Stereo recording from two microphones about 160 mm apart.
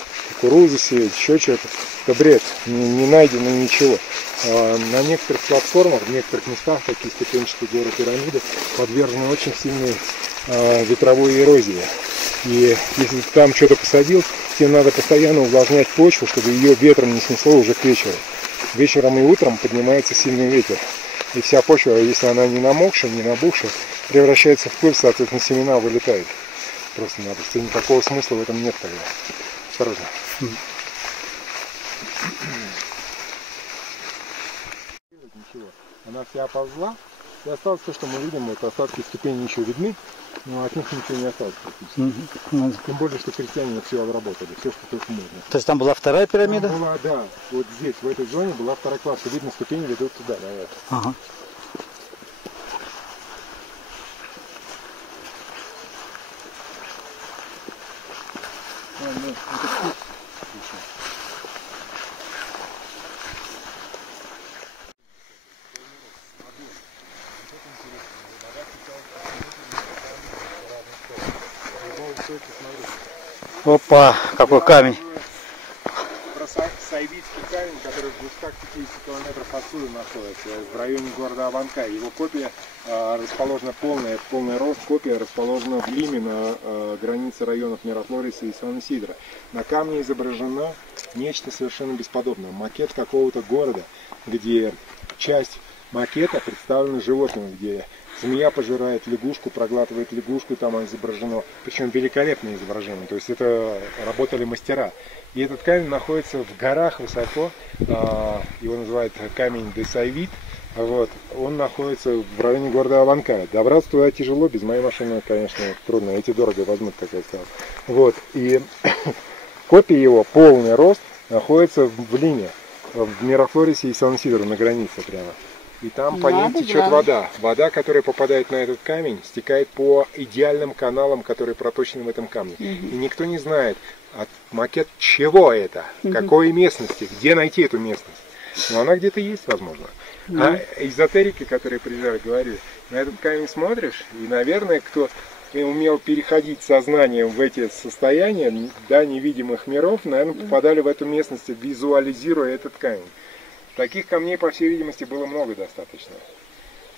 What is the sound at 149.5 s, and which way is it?
Speech, 35° right (ahead or behind).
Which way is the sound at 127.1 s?
30° right (ahead or behind).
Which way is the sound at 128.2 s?
20° right (ahead or behind).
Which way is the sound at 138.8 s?
5° right (ahead or behind).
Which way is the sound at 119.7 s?
15° left (ahead or behind).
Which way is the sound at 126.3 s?
25° left (ahead or behind).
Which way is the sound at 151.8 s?
10° right (ahead or behind).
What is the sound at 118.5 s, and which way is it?
Speech, 25° left (ahead or behind).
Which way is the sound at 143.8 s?
20° right (ahead or behind).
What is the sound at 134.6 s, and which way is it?
Speech, 20° right (ahead or behind).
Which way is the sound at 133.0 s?
20° right (ahead or behind).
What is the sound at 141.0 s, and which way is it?
Speech, 5° left (ahead or behind).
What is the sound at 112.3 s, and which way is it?
Speech, 30° left (ahead or behind).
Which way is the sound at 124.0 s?
35° right (ahead or behind).